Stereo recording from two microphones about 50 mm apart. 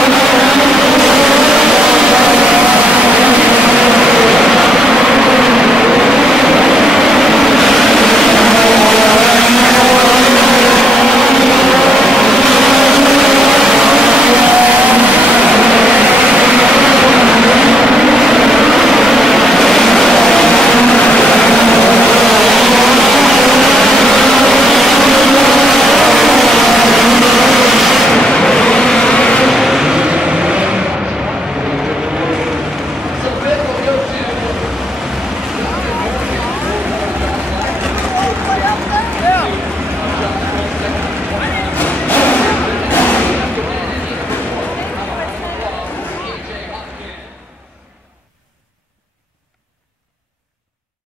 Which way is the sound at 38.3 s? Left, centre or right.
Right.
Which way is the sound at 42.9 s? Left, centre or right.
Left.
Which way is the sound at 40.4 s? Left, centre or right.
Right.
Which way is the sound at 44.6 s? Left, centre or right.
Left.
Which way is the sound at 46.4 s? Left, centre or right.
Centre.